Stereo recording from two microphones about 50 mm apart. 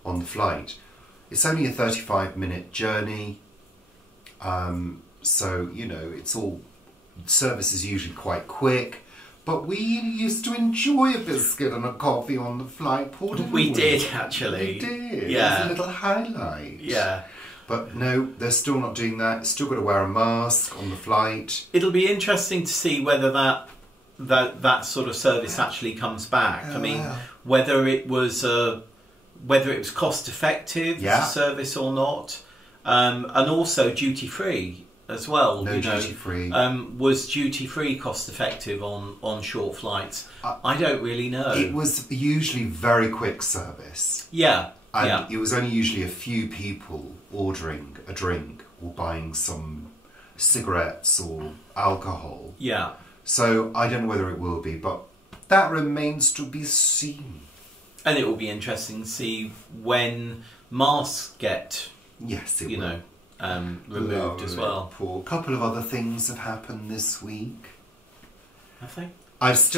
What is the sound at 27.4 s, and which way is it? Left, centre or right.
Speech, centre.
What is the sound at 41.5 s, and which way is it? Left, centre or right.
Speech, centre.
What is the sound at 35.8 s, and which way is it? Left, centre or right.
Speech, centre.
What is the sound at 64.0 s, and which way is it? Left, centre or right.
Speech, centre.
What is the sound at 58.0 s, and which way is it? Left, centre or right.
Speech, centre.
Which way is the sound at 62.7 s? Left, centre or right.
Centre.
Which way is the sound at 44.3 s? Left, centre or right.
Centre.